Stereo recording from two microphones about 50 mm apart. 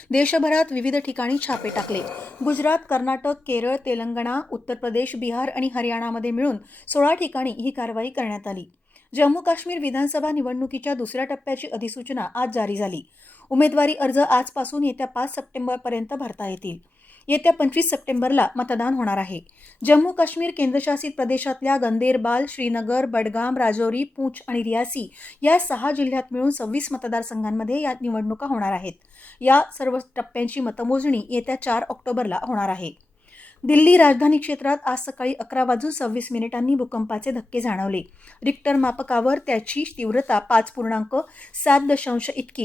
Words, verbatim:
देशभरात विविध ठिकाणी छापे टाकले. गुजरात, कर्नाटक, केरळ, तेलंगणा, उत्तर प्रदेश, बिहार आणि हरियाणामध्ये मिळून सोळा ठिकाणी ही कारवाई करण्यात आली. जम्मू काश्मीर विधानसभा निवडणुकीच्या दुसऱ्या टप्प्याची अधिसूचना आज जारी झाली. उमेदवारी अर्ज आजपासून येत्या पाच सप्टेंबरपर्यंत भरता येतील. येत्या पंचवीस सप्टेंबरला मतदान होणार आहे. जम्मू काश्मीर केंद्रशासित प्रदेशातल्या गंदेरबाल, श्रीनगर, बडगाम, राजौरी, पूंछ आणि रियासी या सहा जिल्ह्यात मिळून सव्वीस मतदारसंघांमध्ये या निवडणुका होणार आहेत. या सर्व टप्प्यांची मतमोजणी येत्या चार ऑक्टोबरला होणार आहे. दिल्ली राजधानी क्षेत्रात आज सकाळी अकरा वाजून सव्वीस मिनिटांनी भूकंपाचे धक्के जाणवले. रिक्टर मापकावर त्याची तीव्रता पाच पूर्णांक सात दशांश इतकी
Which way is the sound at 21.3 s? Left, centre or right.
Left.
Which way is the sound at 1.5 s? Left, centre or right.
Centre.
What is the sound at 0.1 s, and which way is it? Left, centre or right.
Speech, left.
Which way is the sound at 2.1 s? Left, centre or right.
Left.